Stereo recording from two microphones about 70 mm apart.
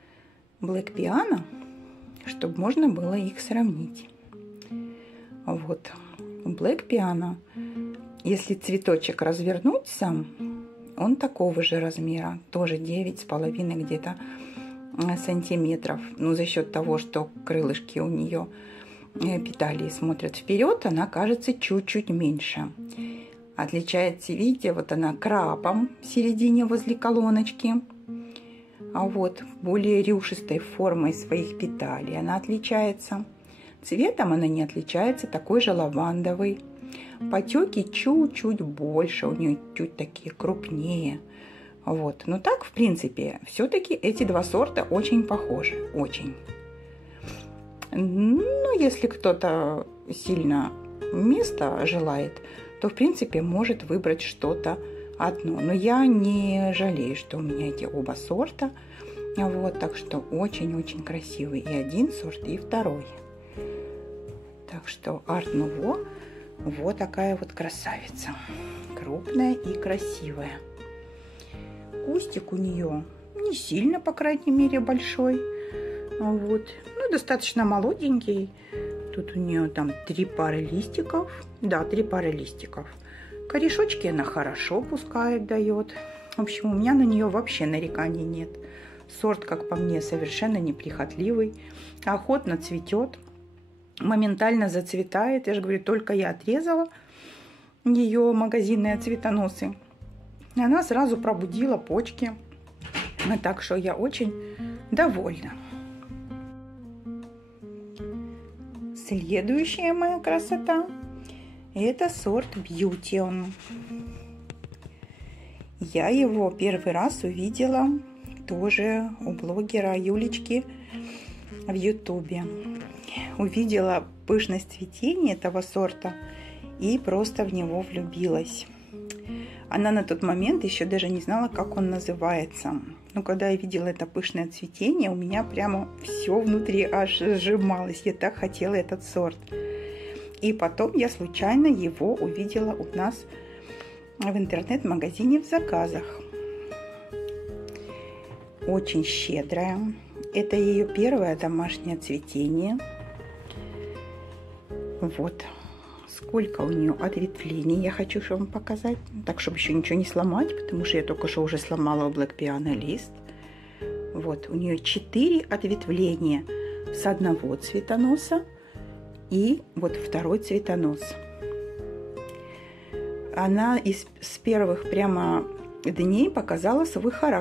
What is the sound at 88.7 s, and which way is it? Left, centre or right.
Speech, centre.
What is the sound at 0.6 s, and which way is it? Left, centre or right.
Speech, centre.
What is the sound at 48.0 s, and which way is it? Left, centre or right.
Music, centre.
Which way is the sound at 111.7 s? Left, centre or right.
Centre.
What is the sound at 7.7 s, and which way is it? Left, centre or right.
Music, centre.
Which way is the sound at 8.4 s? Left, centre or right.
Left.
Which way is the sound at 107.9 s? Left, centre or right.
Centre.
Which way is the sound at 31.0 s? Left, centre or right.
Left.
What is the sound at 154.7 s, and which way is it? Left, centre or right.
Music, centre.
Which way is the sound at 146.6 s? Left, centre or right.
Centre.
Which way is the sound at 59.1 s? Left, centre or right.
Centre.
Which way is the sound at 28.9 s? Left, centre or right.
Centre.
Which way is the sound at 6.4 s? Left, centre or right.
Centre.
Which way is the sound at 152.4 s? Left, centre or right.
Right.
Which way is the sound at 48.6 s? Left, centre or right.
Centre.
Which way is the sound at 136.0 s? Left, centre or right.
Left.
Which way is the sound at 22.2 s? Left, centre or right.
Centre.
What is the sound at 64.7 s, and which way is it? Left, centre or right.
Speech, centre.